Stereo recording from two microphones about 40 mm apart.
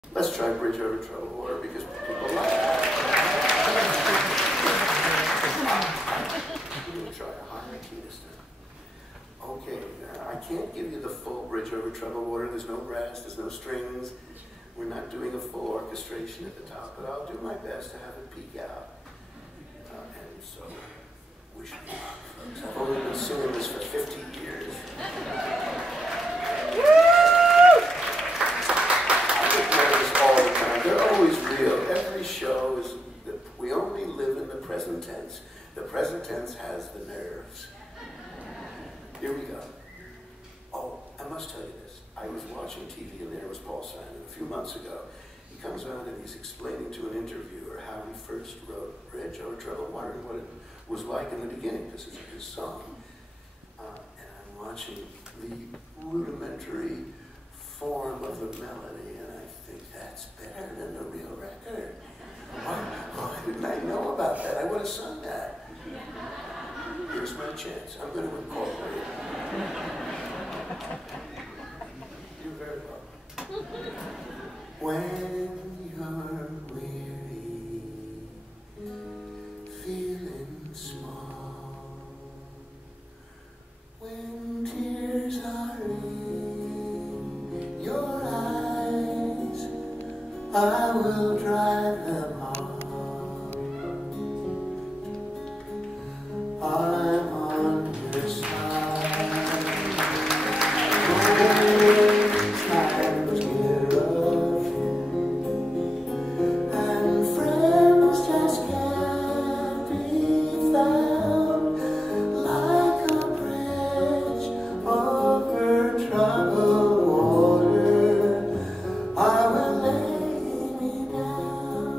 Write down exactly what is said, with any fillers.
Let's try Bridge Over Troubled Water because people like it. We'll try a higher key this time. Okay, uh, I can't give you the full Bridge Over Troubled Water. There's no brass, there's no strings. We're not doing a full orchestration at the top, but I'll do my best to have it peak out. Uh, and so, wish me luck, folks. I've only been singing this for fifty years. They're always real. Every show is, the, we only live in the present tense. The present tense has the nerves. Here we go. Oh, I must tell you this. I was watching T V and there was Paul Simon a few months ago. He comes on and he's explaining to an interviewer how he first wrote Bridge Over Troubled Water and what it was like in the beginning, because it's his song. Uh, and I'm watching the rudimentary form of the melody, and I think that's better than the real record. Why, why didn't I know about that? I would have sung that. Here's my chance. I'm going to incorporate it. You're very welcome. When you're weary, feeling small, when tears are in your eyes, I will drive them on. I'm on your side. When times get rough and friends just can't be found, like a bridge over troubled water, I will lay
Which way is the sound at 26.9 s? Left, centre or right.
Centre.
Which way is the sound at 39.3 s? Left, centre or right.
Centre.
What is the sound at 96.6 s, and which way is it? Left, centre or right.
Mantra, centre.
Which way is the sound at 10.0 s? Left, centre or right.
Centre.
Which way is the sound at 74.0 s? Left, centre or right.
Centre.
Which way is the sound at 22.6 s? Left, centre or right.
Centre.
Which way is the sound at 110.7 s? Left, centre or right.
Centre.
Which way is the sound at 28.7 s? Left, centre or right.
Right.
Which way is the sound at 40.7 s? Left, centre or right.
Centre.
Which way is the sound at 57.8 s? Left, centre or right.
Centre.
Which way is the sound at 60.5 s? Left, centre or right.
Centre.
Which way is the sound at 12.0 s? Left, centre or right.
Centre.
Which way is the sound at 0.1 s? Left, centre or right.
Centre.